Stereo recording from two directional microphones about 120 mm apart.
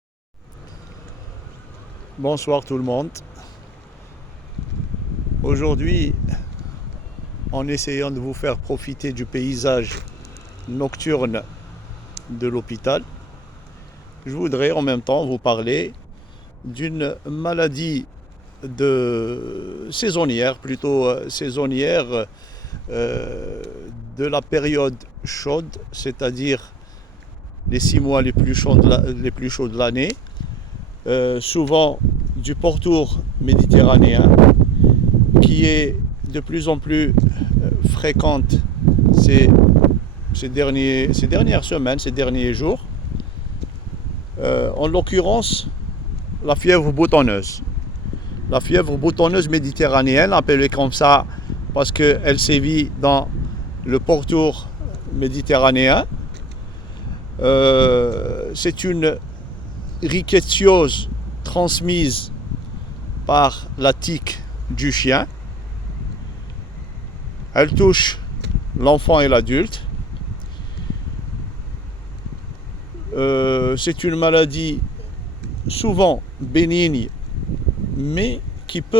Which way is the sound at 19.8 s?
45° left (ahead or behind).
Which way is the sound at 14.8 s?
35° left (ahead or behind).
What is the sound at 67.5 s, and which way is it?
Speech, 35° left (ahead or behind).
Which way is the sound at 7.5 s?
25° left (ahead or behind).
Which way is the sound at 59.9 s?
40° left (ahead or behind).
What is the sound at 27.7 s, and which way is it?
Speech, 35° left (ahead or behind).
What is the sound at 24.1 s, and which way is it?
Speech, 30° left (ahead or behind).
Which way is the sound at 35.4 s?
45° left (ahead or behind).